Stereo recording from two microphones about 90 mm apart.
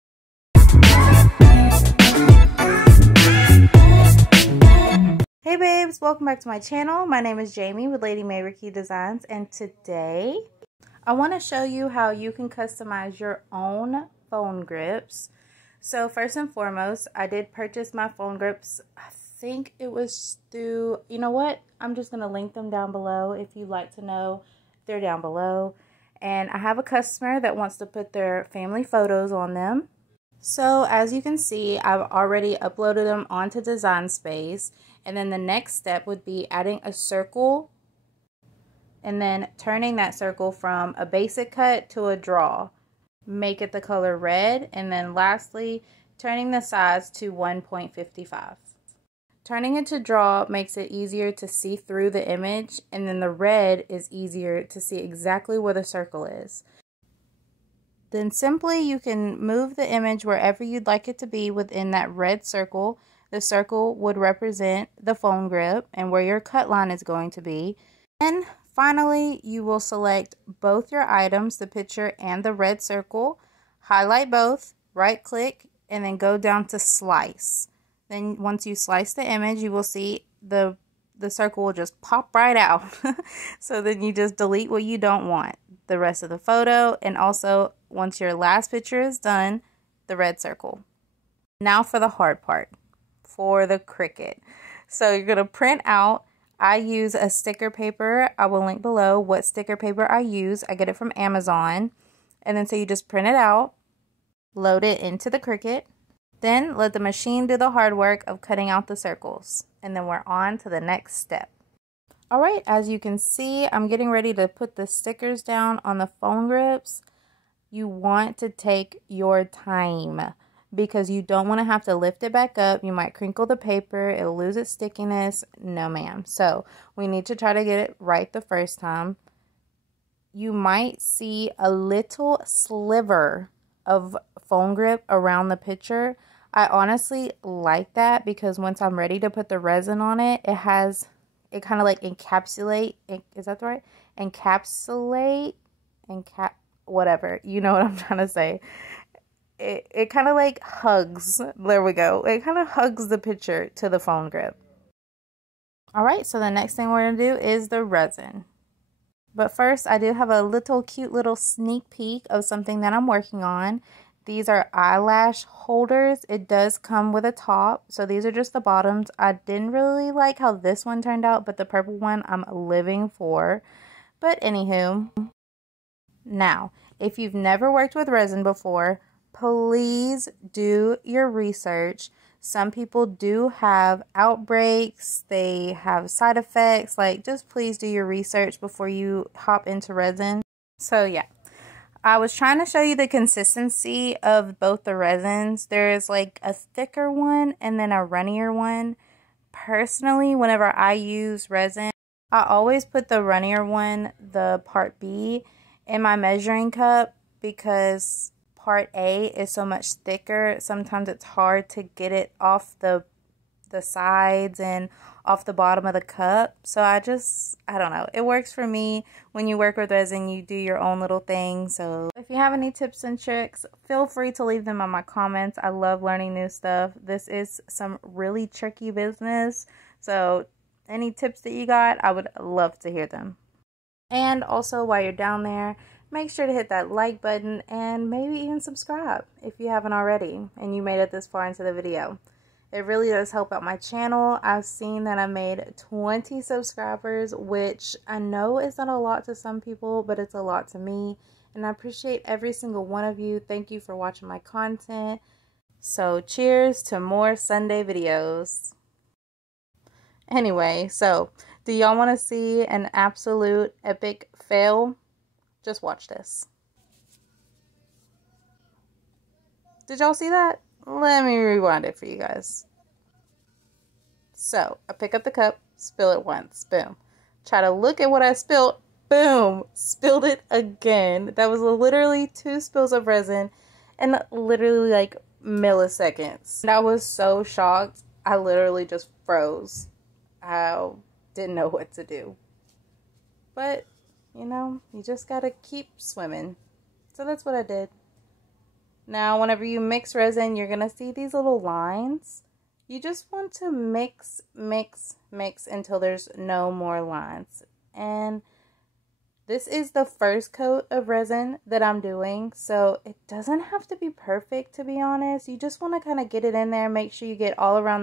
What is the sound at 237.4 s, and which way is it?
A woman's voice, 20° right (ahead or behind).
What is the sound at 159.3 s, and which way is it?
Speech, 40° right (ahead or behind).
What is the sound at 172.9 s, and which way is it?
A woman's voice, 45° right (ahead or behind).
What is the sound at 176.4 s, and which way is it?
Speech, 60° right (ahead or behind).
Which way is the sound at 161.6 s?
50° right (ahead or behind).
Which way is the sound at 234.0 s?
55° right (ahead or behind).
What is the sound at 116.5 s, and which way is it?
A woman's voice, 60° right (ahead or behind).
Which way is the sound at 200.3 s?
20° right (ahead or behind).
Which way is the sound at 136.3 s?
50° right (ahead or behind).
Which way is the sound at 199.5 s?
25° right (ahead or behind).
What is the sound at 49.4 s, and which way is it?
A woman's voice, 25° right (ahead or behind).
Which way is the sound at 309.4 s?
35° right (ahead or behind).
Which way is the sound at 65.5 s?
40° right (ahead or behind).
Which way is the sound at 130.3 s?
45° right (ahead or behind).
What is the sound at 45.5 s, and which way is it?
Speech, 40° right (ahead or behind).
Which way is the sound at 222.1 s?
55° right (ahead or behind).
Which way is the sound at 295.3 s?
35° right (ahead or behind).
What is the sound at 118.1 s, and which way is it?
Speech, 60° right (ahead or behind).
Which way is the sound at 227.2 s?
35° right (ahead or behind).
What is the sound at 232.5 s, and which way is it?
A woman's voice, 35° right (ahead or behind).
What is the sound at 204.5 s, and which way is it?
Speech, 40° right (ahead or behind).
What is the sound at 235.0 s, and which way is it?
A woman's voice, 20° right (ahead or behind).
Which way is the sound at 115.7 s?
50° right (ahead or behind).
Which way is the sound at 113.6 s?
55° right (ahead or behind).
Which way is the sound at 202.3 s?
45° right (ahead or behind).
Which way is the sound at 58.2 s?
35° right (ahead or behind).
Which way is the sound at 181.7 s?
40° right (ahead or behind).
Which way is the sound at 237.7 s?
30° right (ahead or behind).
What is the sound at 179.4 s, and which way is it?
Speech, 30° right (ahead or behind).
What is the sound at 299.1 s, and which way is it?
Speech, 35° right (ahead or behind).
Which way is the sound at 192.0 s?
25° right (ahead or behind).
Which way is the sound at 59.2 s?
25° right (ahead or behind).